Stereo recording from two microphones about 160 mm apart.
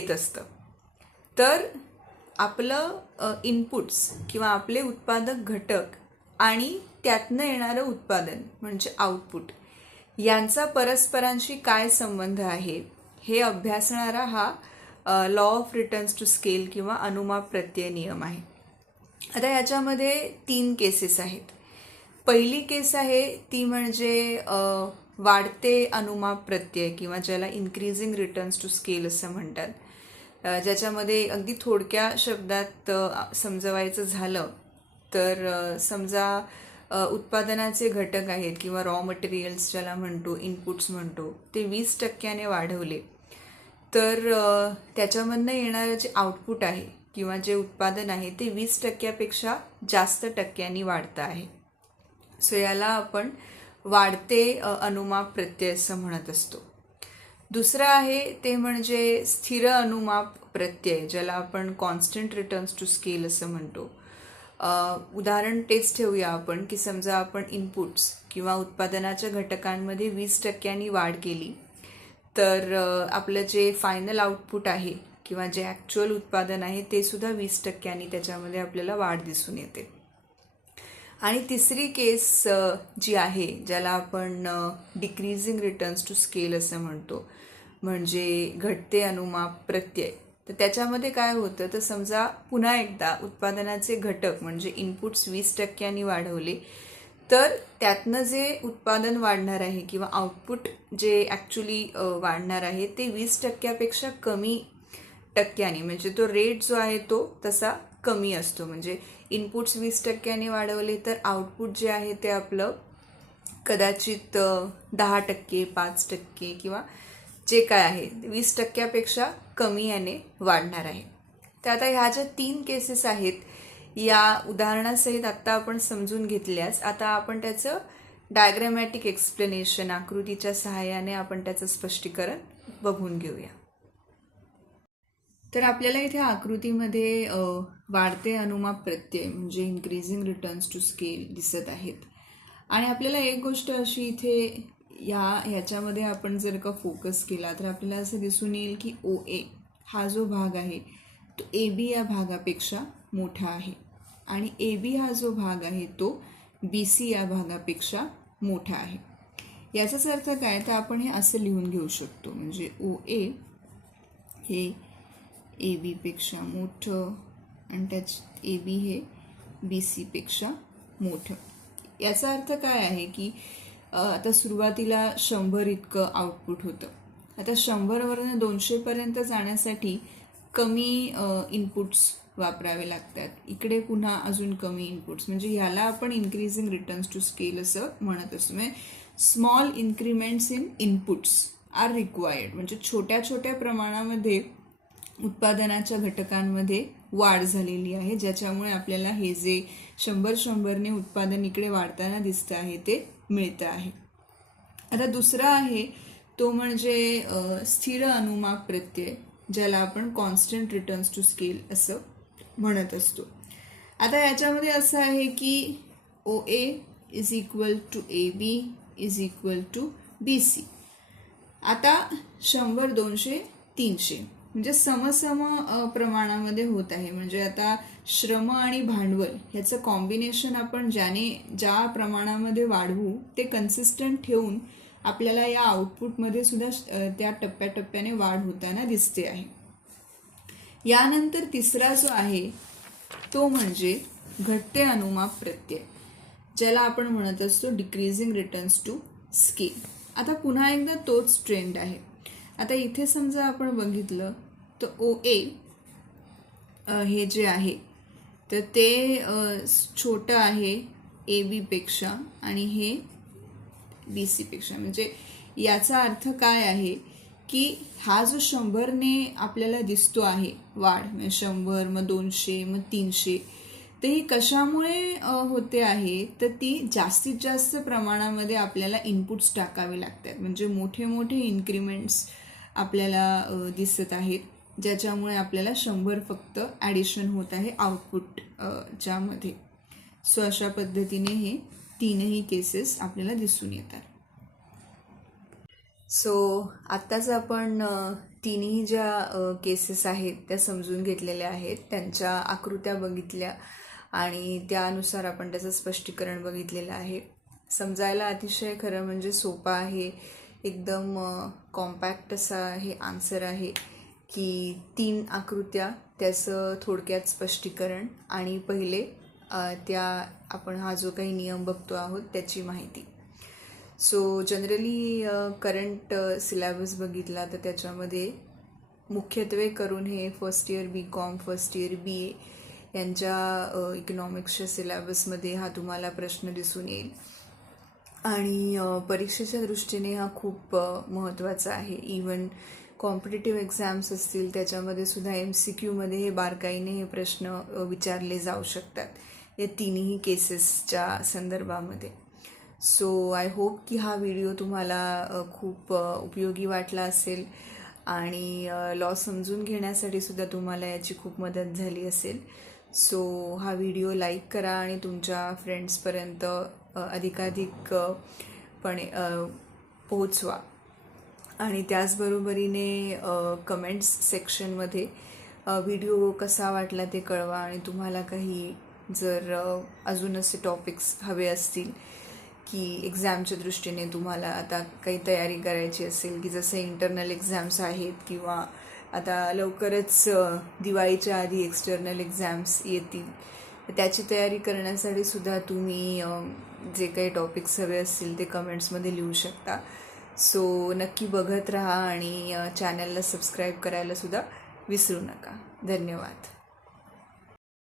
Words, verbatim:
येत असतं. तर आपलं इनपुट्स किंवा आपले उत्पादक घटक आणि त्यातनं येणारं उत्पादन म्हणजे आउटपुट यांचा परस्परांशी काय संबंध आहे हे अभ्यासणारा हा law of returns to scale किंवा अनुमाप प्रत्यय नियम आहे. आता याच्यामध्ये तीन केसेस आहेत. पहिली केस आहे ती म्हणजे वाढते अनुमाप प्रत्यय किंवा ज्याला इन्क्रीजिंग रिटर्न्स टू स्केल असं म्हणतात, ज्याच्यामध्ये अगदी थोडक्या शब्दात समजवायचं झालं तर समजा उत्पादनाचे घटक आहेत किंवा रॉ मटेरियल्स ज्याला म्हणतो, इनपुट्स म्हणतो, ते वीस टक्क्याने वाढवले तर त्याच्यामधनं येणारं जे आउटपुट आहे किंवा जे उत्पादन आहे ते वीस टक्क्यापेक्षा जास्त टक्क्यांनी वाढतं आहे. सो याला आपण वाढते अनुमाप प्रत्यय असं म्हणत असतो. दुसरं आहे ते म्हणजे स्थिर अनुमाप प्रत्यय, ज्याला आपण कॉन्स्टंट रिटर्न्स टू स्केल असं म्हणतो. उदाहरण तेच ठेवूया आपण की समजा आपण इनपुट्स किंवा उत्पादनाच्या घटकांमध्ये वीस टक्क्यांनी वाढ केली तर आपलं जे फायनल आउटपुट आहे किंवा जे ॲक्च्युअल उत्पादन आहे ते सुद्धा वीस टक्क्यांनी त्याच्यामध्ये आपल्याला वाढ दिसून येते. आणि तिसरी केस जी आहे ज्याला आपण डिक्रीजिंग रिटर्न्स टू स्केल असं म्हणतो म्हणजे घटते अनुमाप प्रत्यय. तर त्याच्यामध्ये काय होतं तर समजा पुन्हा एकदा उत्पादनाचे घटक म्हणजे इनपुट्स वीस टक्क्यांनी वाढवले तर त्यातनं जे उत्पादन वाढणार आहे किंवा आउटपुट जे ॲक्च्युली वाढणार आहे ते वीस टक्क्यापेक्षा कमी टक्क्यांनी, म्हणजे तो रेट जो आहे तो तसा कमी असतो. म्हणजे इनपुट्स वीस टक्क्यांनी वाढवले तर आउटपुट जे आहे ते आपलं कदाचित दहा टक्के पाच टक्के किंवा जे काय आहे वीस टक्क्यापेक्षा कमी याने वाढणार आहे. तर आता ह्या ज्या तीन केसेस आहेत या उदाहरणासहित आत्ता आपण समजून घेतल्यास आता आपण त्याचं डायग्रॅमॅटिक एक्सप्लेनेशन आकृतीच्या सहाय्याने आपण त्याचं स्पष्टीकरण बघून घेऊया. तर आपल्याला इथे आकृतीमध्ये वाढते अनुमाप प्रत्यय म्हणजे इन्क्रीजिंग रिटर्न्स टू स्केल दिसत आहेत. आणि आपल्याला एक गोष्ट अशी इथे या ह्याच्यामध्ये आपण जर का फोकस केला तर आपल्याला असं दिसून येईल की ओ ए हा जो भाग आहे तो ए बी या भागापेक्षा मोठा आहे आणि ए बी हा जो भाग आहे तो बी सी या भागापेक्षा मोठा आहे. याचाच अर्थ काय तर आपण हे असं लिहून घेऊ शकतो म्हणजे ओ ए हे ए बीपेक्षा मोठं आणि त्याच ए बी हे बी सीपेक्षा मोठं. याचा अर्थ काय आहे की आता सुरुवातीला शंभर इतकं आउटपुट होतं. आता शंभरवरून दोनशेपर्यंत जाण्यासाठी कमी इनपुट्स वापरावे लागतात. इकडे पुन्हा अजून कमी इनपुट्स, म्हणजे ह्याला आपण इन्क्रीजिंग रिटर्न्स टू स्केल असं म्हणत असतो. म्हणजे small इन्क्रीमेंट्स in inputs R required, म्हणजे छोट्या छोट्या प्रमाणामध्ये उत्पादनाच्या घटकांमध्ये वाढ झालेली आहे ज्याच्यामुळे आपल्याला हे जे शंभर शंभरने उत्पादन इकडे वाढताना दिसतं आहे ते मिळतं आहे. आता दुसरा आहे तो म्हणजे स्थिर अनुमाक प्रत्यय, ज्याला आपण कॉन्स्टंट रिटर्न्स टू स्केल असं म्हणत असतो. आता याच्यामध्ये असं आहे की ओ ए is equal to A B is equal to B C. आता शंभर दोनशे तीनशे म्हणजे समसम प्रमाणामध्ये होत आहे. म्हणजे आता श्रम आणि भांडवल ह्याचं कॉम्बिनेशन आपण ज्याने ज्या प्रमाणामध्ये वाढवू ते कन्सिस्टंट ठेवून आपल्याला या आउटपुटमध्ये सुद्धा त्या टप्प्याटप्प्याने वाढ होताना दिसते आहे. यानंतर तिसरा जो आहे तो म्हणजे घटते अनुमाप प्रत्यय, ज्याला आपण म्हणत असतो डिक्रीजिंग रिटर्न्स टू स्केल. आता पुन्हा एकदा तोच ट्रेंड आहे. आता इथे समजा आपण बघितलं तर ओ ए हे जे आहे तर ते छोटं आहे ए बी पेक्षा आणि हे बी सी पेक्षा. म्हणजे याचा अर्थ काय आहे की हा जो शंभरने आपल्याला दिसतो आहे वाढ, म्हणजे शंभर मग दोनशे मग तीनशे, तर ही कशामुळे होते आहे तर ती जास्तीत जास्त प्रमाणामध्ये आपल्याला इनपुट्स टाकावे लागतात. म्हणजे मोठे मोठे इन्क्रीमेंट्स आपल्याला दिसत आहेत, ज्याच्यामुळे आपल्याला शंभर फक्त ॲडिशन होत आहे आउटपुटच्या मध्ये. सो अशा पद्धतीने हे तीनही केसेस आपल्याला दिसून येतात. सो आत्ताच आपण तिन्ही ज्या केसेस आहेत त्या समजून घेतलेल्या आहेत, त्यांच्या आकृत्या बघितल्या आणि त्यानुसार आपण त्याचं स्पष्टीकरण बघितलेलं आहे. समजायला अतिशय खरं म्हणजे सोपा आहे, एकदम कॉम्पॅक्ट असा हे आन्सर आहे की तीन आकृत्या, त्याचं थोडक्यात स्पष्टीकरण आणि पहिले त्या आपण हा जो काही नियम बघतो आहोत त्याची माहिती. सो जनरली करंट सिलेबस बघितला तर त्याच्यामध्ये मुख्यत्वे करून हे फर्स्ट इयर बी कॉम, फर्स्ट इयर बी ए यांच्या इकॉनॉमिक्सच्या सिलेबसमध्ये हा तुम्हाला प्रश्न दिसून येईल आणि परीक्षेच्या दृष्टीने हा खूप महत्त्वाचा आहे. इवन कॉम्पिटिटिव्ह एक्झाम्स असतील त्याच्यामध्ये सुद्धा एम सी क्यूमध्ये हे बारकाईने हे प्रश्न विचारले जाऊ शकतात या तिन्ही केसेसच्या संदर्भामध्ये. सो आय होप की हा व्हिडिओ तुम्हाला खूप उपयोगी वाटला असेल आणि लॉ समजून घेण्यासाठी सुद्धा तुम्हाला याची खूप मदत झाली असेल. सो हा व्हिडिओ लाईक करा आणि तुमच्या फ्रेंड्सपर्यंत अधिकाधिक पणे पोहोचवा आणि त्याचबरोबरीने कमेंट्स सेक्शनमध्ये व्हिडिओ कसा वाटला ते कळवा आणि तुम्हाला काही जर अजून असे टॉपिक्स हवे असतील की एक्झामच्या दृष्टीने तुम्हाला आता काही तयारी करायची असेल, की जसे इंटरनल एक्झाम्स आहेत किंवा आता लवकरच दिवाळीच्या आधी एक्सटर्नल एक्झाम्स येतील, त्याची तयारी करण्यासाठी सुद्धा तुम्ही जे काही टॉपिक्स हवे असतील ते कमेंट्समध्ये लिहू शकता. सो नक्की बघत राहा आणि चॅनलला सबस्क्राईब करायला सुद्धा विसरू नका. धन्यवाद.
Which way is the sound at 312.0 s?
15° left (ahead or behind).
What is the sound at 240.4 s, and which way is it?
A woman's voice, 45° left (ahead or behind).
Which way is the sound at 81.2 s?
10° left (ahead or behind).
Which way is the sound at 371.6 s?
10° left (ahead or behind).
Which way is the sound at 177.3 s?
40° left (ahead or behind).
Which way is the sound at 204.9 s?
45° left (ahead or behind).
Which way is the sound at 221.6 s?
45° left (ahead or behind).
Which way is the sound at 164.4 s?
45° left (ahead or behind).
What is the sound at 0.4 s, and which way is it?
Speech, 5° left (ahead or behind).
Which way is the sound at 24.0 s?
15° left (ahead or behind).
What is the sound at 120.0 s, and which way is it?
A woman's voice, 10° left (ahead or behind).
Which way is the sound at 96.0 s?
10° left (ahead or behind).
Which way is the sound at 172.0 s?
40° left (ahead or behind).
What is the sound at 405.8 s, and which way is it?
A woman's voice, 10° left (ahead or behind).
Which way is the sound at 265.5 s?
45° left (ahead or behind).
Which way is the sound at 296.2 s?
15° left (ahead or behind).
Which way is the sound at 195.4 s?
45° left (ahead or behind).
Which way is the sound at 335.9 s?
15° left (ahead or behind).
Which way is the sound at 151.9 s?
40° left (ahead or behind).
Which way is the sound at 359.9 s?
15° left (ahead or behind).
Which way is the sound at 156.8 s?
40° left (ahead or behind).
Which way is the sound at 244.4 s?
40° left (ahead or behind).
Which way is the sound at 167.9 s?
45° left (ahead or behind).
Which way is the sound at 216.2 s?
50° left (ahead or behind).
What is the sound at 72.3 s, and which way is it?
Speech, 10° left (ahead or behind).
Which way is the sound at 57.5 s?
10° left (ahead or behind).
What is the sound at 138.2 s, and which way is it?
Speech, 50° left (ahead or behind).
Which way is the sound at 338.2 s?
15° left (ahead or behind).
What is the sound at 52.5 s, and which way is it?
Speech, 10° left (ahead or behind).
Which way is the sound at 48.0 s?
10° left (ahead or behind).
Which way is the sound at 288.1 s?
40° left (ahead or behind).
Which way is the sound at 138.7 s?
40° left (ahead or behind).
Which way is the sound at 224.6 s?
50° left (ahead or behind).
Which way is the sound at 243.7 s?
50° left (ahead or behind).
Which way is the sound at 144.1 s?
40° left (ahead or behind).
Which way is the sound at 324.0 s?
15° left (ahead or behind).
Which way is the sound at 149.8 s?
40° left (ahead or behind).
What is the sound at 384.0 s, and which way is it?
A woman's voice, 10° left (ahead or behind).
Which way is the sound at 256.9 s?
45° left (ahead or behind).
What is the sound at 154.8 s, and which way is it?
Speech, 40° left (ahead or behind).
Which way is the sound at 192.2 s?
40° left (ahead or behind).